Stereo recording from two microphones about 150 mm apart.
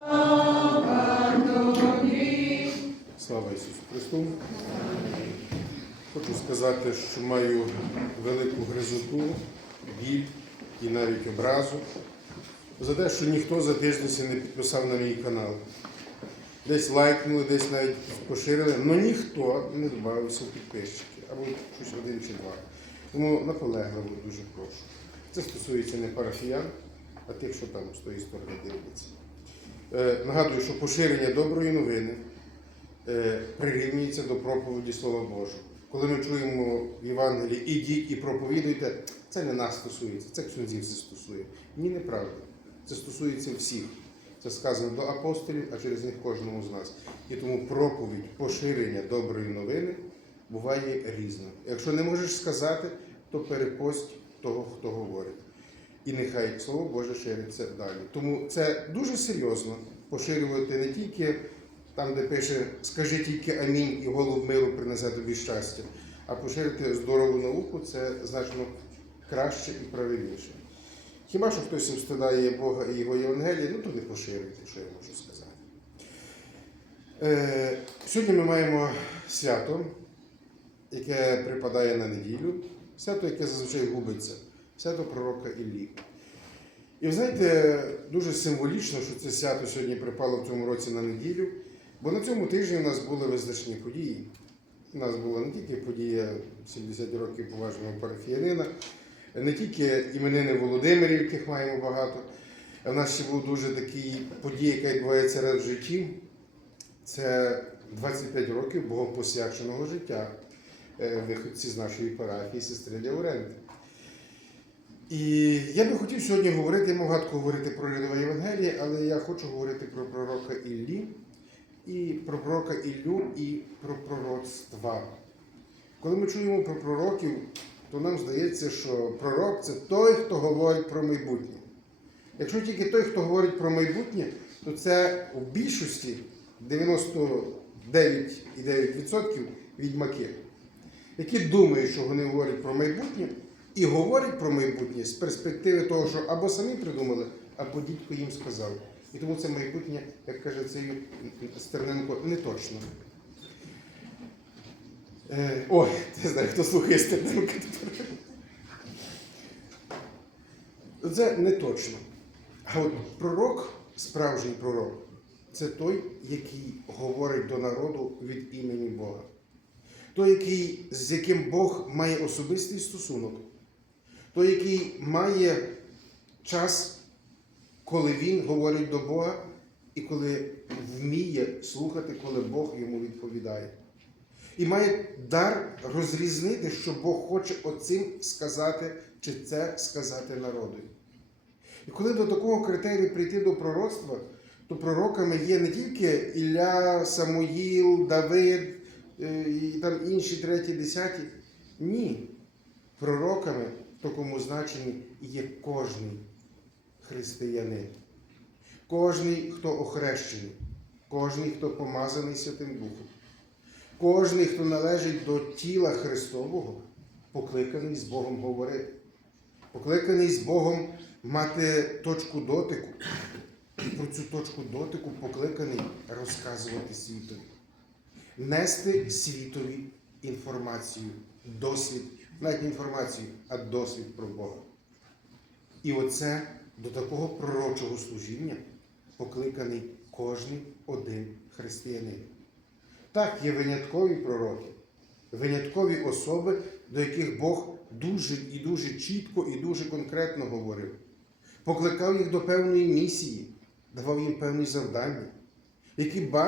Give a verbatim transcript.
Слава Ісусу Христу! Хочу сказати, що маю велику гризоту, біль і навіть образу за те, що ніхто за тиждень не підписав на мій канал. Десь лайкнули, десь навіть поширили, але ніхто не додався в підписчики, або щось один чи два. Тому наполегливо дуже прошу. Це стосується не парафіян, а тих, що там з тої сторони дивляться. Е, нагадую, що поширення доброї новини е, прирівнюється до проповіді Слова Божого. Коли ми чуємо в Євангелії «ідіть і проповідуйте», це не нас стосується, це ксьондзів це стосує. Ні, неправда. Це стосується всіх. Це сказано до апостолів, а через них кожному з нас. І тому проповідь, поширення доброї новини буває різно. Якщо не можеш сказати, то перепость того, хто говорить. І нехай Слово Боже шириться далі. Тому це дуже серйозно поширювати не тільки там, де пише «скажи тільки амінь і голуб миру принесе тобі щастя», а поширити здорову науку – це значно краще і правильніше. Хіба що хтось встидає Бога і Його Євангелія, ну то не поширюйте, що я можу сказати. Е, сьогодні ми маємо свято, яке припадає на неділю, свято, яке зазвичай губиться, свято пророка Іллі. І ви знаєте, дуже символічно, що це свято сьогодні припало в цьому році на неділю, бо на цьому тижні у нас були визначні події. У нас була не тільки подія сімдесят років поважного парафіянина, не тільки іменини Володимирів, яких маємо багато, а в нас ще був дуже такий подія, яка відбувається раз в житті. Це двадцять п'ять років богопосвяченого життя виходці з нашої парафії, сестри Леоренти. І я би хотів сьогодні говорити, багато говорити про рядове Євангеліє, але я хочу говорити про пророка Іллі, і про пророка Іллю і про пророцтва. Коли ми чуємо про пророків, то нам здається, що пророк – це той, хто говорить про майбутнє. Якщо тільки той, хто говорить про майбутнє, то це у більшості дев'яносто дев'ять цілих дев'ять десятих відсотка відьмаки, які думають, що вони говорять про майбутнє, і говорять про майбутнє з перспективи того, що або самі придумали, або дідько їм сказав. І тому це майбутнє, як каже цей Стерненко, не точно. Е, ой, не знаю, хто слухає Стерненка тепер. Це не точно. А от пророк, справжній пророк, це той, який говорить до народу від імені Бога. Той, який, з яким Бог має особистий стосунок. Той, який має час, коли він говорить до Бога і коли вміє слухати, коли Бог йому відповідає. І має дар розрізнити, що Бог хоче оцим сказати, чи це сказати народу. І коли до такого критерію прийти до пророцтва, то пророками є не тільки Ілля, Самуїл, Давид, і там інші, треті, десяті. Ні. Пророками в такому значенні є кожний християнин. Кожний, хто охрещений. Кожний, хто помазаний Святим Духом. Кожний, хто належить до тіла Христового, покликаний з Богом говорити. Покликаний з Богом мати точку дотику. І про цю точку дотику покликаний розказувати світові. Нести світові інформацію, досвід, навіть не інформацію, а досвід про Бога. І оце до такого пророчого служіння покликаний кожен один християнин. Так, є виняткові пророки, виняткові особи, до яких Бог дуже і дуже чітко і дуже конкретно говорив. Покликав їх до певної місії, давав їм певні завдання, які бачили,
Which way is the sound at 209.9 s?
20° left (ahead or behind).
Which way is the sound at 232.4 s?
20° left (ahead or behind).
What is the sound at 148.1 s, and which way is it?
A man's voice, 20° left (ahead or behind).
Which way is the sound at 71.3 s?
15° left (ahead or behind).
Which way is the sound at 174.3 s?
20° left (ahead or behind).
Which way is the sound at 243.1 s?
20° left (ahead or behind).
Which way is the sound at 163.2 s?
20° left (ahead or behind).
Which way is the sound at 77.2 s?
20° left (ahead or behind).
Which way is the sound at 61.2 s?
20° left (ahead or behind).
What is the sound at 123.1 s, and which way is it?
Speech, 45° left (ahead or behind).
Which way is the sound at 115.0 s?
20° left (ahead or behind).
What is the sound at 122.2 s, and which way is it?
A man's voice, 20° left (ahead or behind).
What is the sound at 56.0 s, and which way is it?
A man's voice, 20° left (ahead or behind).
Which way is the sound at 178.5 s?
20° left (ahead or behind).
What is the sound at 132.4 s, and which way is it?
A man's voice, 20° left (ahead or behind).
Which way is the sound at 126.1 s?
20° left (ahead or behind).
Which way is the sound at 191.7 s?
20° left (ahead or behind).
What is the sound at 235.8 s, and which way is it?
A man's voice, 20° left (ahead or behind).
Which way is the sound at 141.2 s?
20° left (ahead or behind).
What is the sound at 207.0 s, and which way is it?
Speech, 20° left (ahead or behind).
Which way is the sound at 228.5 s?
20° left (ahead or behind).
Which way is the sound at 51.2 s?
20° left (ahead or behind).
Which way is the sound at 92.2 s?
20° left (ahead or behind).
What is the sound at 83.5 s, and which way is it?
Speech, 20° left (ahead or behind).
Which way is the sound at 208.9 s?
20° left (ahead or behind).